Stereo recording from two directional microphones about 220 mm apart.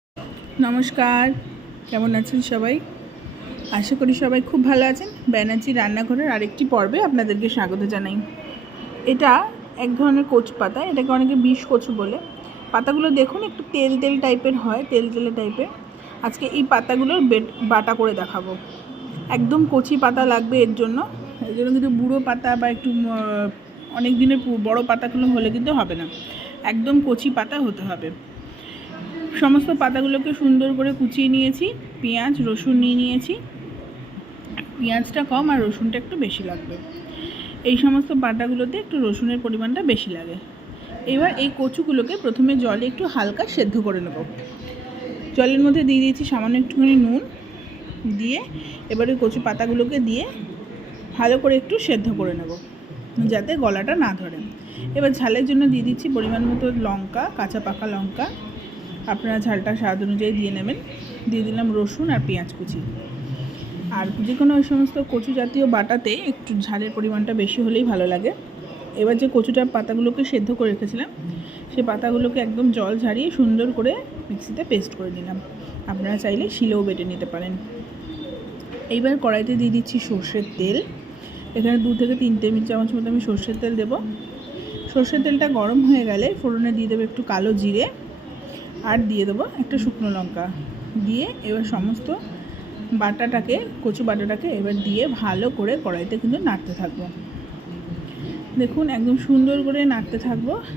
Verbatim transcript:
নমস্কার, কেমন আছেন সবাই? আশা করি সবাই খুব ভালো আছেন। ব্যানার্জি রান্নাঘরের আরেকটি পর্বে আপনাদেরকে স্বাগত জানাই। এটা এক ধরনের কচু পাতা, এটাকে অনেকে বিষ কচু বলে। পাতাগুলো দেখুন একটু তেল তেল টাইপের হয়, তেল তেলে টাইপের। আজকে এই পাতাগুলোর বেট বাটা করে দেখাবো। একদম কচি পাতা লাগবে এর জন্য, এর জন্য কিন্তু বুড়ো পাতা বা একটু অনেক দিনের বড় পাতাগুলো হলে কিন্তু হবে না, একদম কচি পাতা হতে হবে। সমস্ত পাতাগুলোকে সুন্দর করে কুচিয়ে নিয়েছি। পেঁয়াজ রসুন নিয়ে নিয়েছি, পেঁয়াজটা কম আর রসুনটা একটু বেশি লাগবে। এই সমস্ত পাতাগুলোতে একটু রসুনের পরিমাণটা বেশি লাগে। এবার এই কচুগুলোকে প্রথমে জলে একটু হালকা সেদ্ধ করে নেব। জলের মধ্যে দিয়ে দিয়েছি সামান্য একটুখানি নুন দিয়ে, এবার ওই কচু পাতাগুলোকে দিয়ে ভালো করে একটু সেদ্ধ করে নেব যাতে গলাটা না ধরে। এবার ঝালের জন্য দিয়ে দিচ্ছি পরিমাণ মতো লঙ্কা, কাঁচা পাকা লঙ্কা, আপনারা ঝালটা স্বাদ অনুযায়ী দিয়ে নেবেন। দিয়ে দিলাম রসুন আর পেঁয়াজ কুচি। আর যে কোনো ওই সমস্ত কচু জাতীয় বাটাতে একটু ঝালের পরিমাণটা বেশি হলেই ভালো লাগে। এবার যে কচুটার পাতাগুলোকে সেদ্ধ করে রেখেছিলাম সেই পাতাগুলোকে একদম জল ঝারিয়ে সুন্দর করে মিক্সিতে পেস্ট করে নিলাম। আপনারা চাইলে শিলেও বেটে নিতে পারেন। এইবার কড়াইতে দিয়ে দিচ্ছি সর্ষের তেল। এখানে দু থেকে তিন টেবিল চামচ মতো আমি সর্ষের তেল দেবো। সর্ষের তেলটা গরম হয়ে গেলে ফোড়নে দিয়ে দেবো একটু কালো জিরে আর দিয়ে দেবো একটা শুকনো লঙ্কা। দিয়ে এবার সমস্ত বাটাটাকে, কচু বাটাটাকে এবার দিয়ে ভালো করে কড়াইতে কিন্তু নাড়তে থাকবো। দেখুন একদম সুন্দর করে নাড়তে থাকবো।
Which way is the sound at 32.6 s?
Centre (ahead or behind).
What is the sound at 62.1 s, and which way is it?
Speech, 5° right (ahead or behind).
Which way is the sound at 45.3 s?
Centre (ahead or behind).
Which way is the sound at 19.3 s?
10° right (ahead or behind).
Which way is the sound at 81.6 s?
10° right (ahead or behind).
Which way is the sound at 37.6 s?
Centre (ahead or behind).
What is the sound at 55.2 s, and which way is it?
A woman's voice, 10° right (ahead or behind).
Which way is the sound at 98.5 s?
5° right (ahead or behind).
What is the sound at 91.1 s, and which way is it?
A woman's voice, 15° right (ahead or behind).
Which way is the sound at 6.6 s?
20° right (ahead or behind).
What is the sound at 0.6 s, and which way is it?
A woman's voice, 20° right (ahead or behind).